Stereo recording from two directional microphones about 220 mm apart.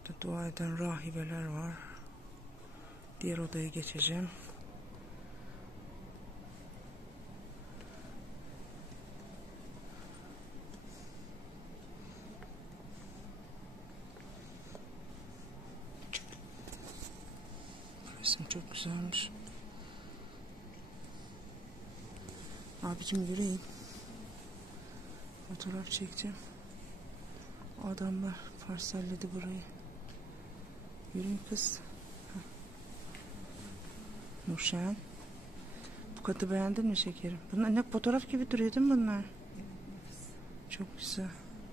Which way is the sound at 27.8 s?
15° right (ahead or behind).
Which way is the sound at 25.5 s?
15° right (ahead or behind).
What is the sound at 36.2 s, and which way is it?
Speech, 5° right (ahead or behind).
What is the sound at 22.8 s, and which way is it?
Speech, 20° right (ahead or behind).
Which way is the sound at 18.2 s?
25° right (ahead or behind).